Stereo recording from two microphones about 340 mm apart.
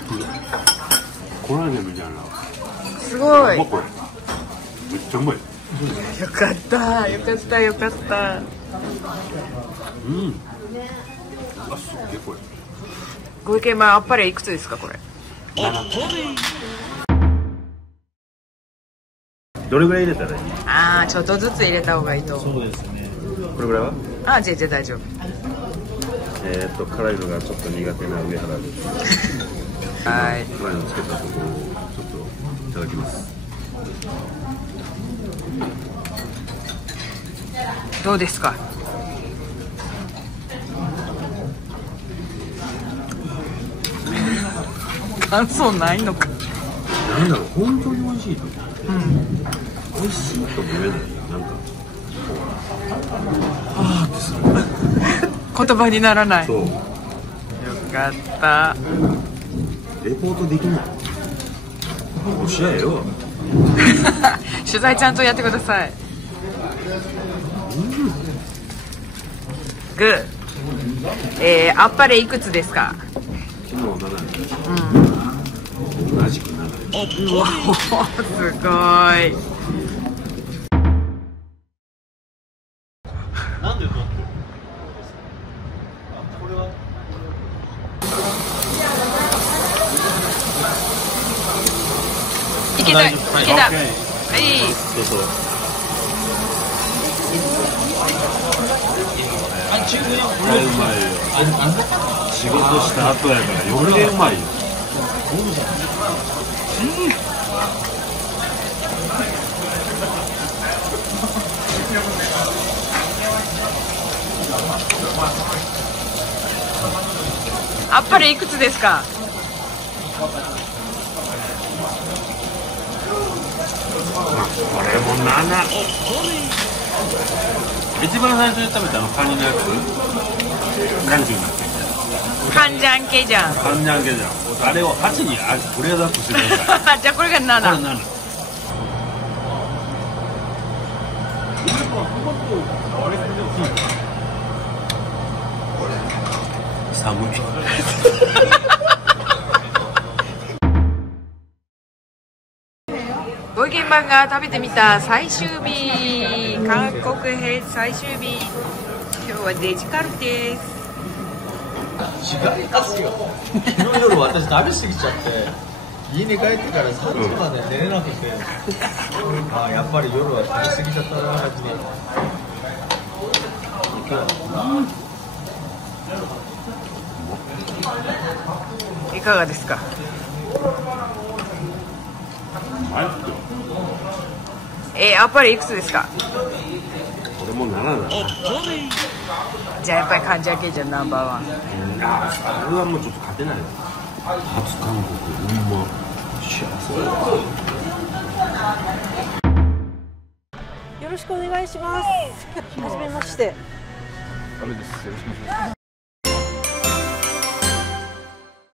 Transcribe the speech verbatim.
コラーゲンみたいな。すごい。めっちゃうまい。よかったよかったよかった。うん。あ、すっげえこれ。合計まああっぱれいくつですかこれ。どれぐらい入れたらいい？ああ、ちょっとずつ入れた方がいいと思う。そうですね。これぐらいは？ああ、全然大丈夫。えっと辛いのがちょっと苦手な上原です。はい。辛いのつけたところをちょっといただきます。どうですか？感想ないのか。なんだろう、本当に美味しいと。うん。美味しいとも言えない。なんか。ああってする。言葉にならない。そう。よかった。レポートできない。おしゃれよ。取材ちゃんとやってください。うん、グー。えー、あっぱれいくつですか？昨日なな。うん。同じくなな。うわ、すごい。なんで取ってる？これは。いけた、いけた。はい。そうそう。あ、中華うまいよ。仕事した後やから余計うまいよ。うん。あっぱれいくつですか？これもなな。一番最初に食べたあのカニのやつ。何ていうんだっけ？カンジャンケジャン。カンジャンケジャン。あれをはちにグレードアップしてください。じゃあこれがなな。これなな。寒い。ご意見番が食べてみた最終日、韓国編最終日。今日はデジカルです。違いますよ。昨日夜私食べ過ぎちゃって家に帰ってからさんじまで寝れなくて、あやっぱり夜は食べ過ぎちゃったな感じに。いかがですか？えー、あっぱれいくつですか？これもななだな。じゃあやっぱりカンジャンケジャンナンバーワン。ああ、それはもうちょっと勝てない。初韓国、ほんま幸せだ。よろしくお願いします。はじめまして。あれです。よろしくお願いします。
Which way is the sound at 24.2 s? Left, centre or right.
Centre.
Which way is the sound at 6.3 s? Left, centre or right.
Centre.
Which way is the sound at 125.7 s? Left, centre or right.
Centre.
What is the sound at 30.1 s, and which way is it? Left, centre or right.
Speech, centre.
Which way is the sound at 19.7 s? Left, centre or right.
Centre.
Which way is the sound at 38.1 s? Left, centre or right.
Centre.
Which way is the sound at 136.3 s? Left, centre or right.
Centre.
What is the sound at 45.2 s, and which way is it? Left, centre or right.
Speech, centre.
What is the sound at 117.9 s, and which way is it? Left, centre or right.
Speech, centre.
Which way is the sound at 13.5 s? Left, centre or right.
Centre.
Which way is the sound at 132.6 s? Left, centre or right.
Centre.